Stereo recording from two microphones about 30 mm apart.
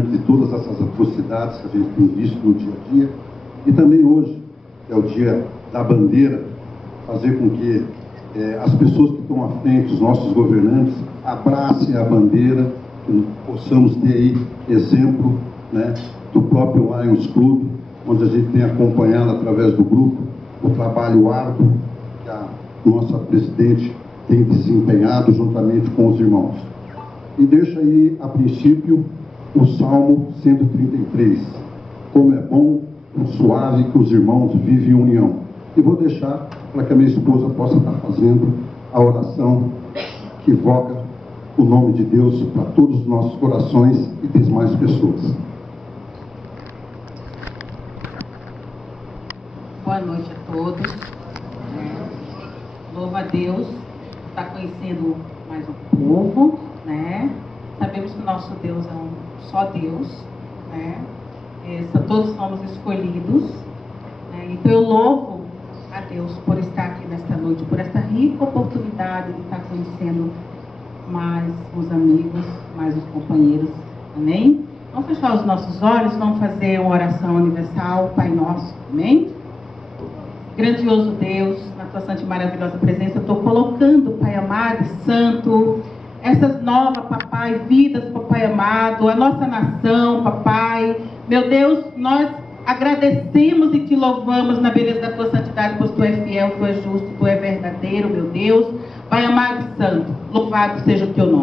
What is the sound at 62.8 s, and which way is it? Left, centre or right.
A woman's voice, centre.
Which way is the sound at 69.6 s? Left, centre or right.
Centre.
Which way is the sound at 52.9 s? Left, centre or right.
Centre.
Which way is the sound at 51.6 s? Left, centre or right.
Centre.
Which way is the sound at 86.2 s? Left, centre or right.
Centre.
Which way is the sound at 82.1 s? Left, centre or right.
Centre.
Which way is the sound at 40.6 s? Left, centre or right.
Centre.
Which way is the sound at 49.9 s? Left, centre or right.
Centre.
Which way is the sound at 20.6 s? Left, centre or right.
Centre.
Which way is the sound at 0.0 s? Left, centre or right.
Centre.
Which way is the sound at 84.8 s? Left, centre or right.
Centre.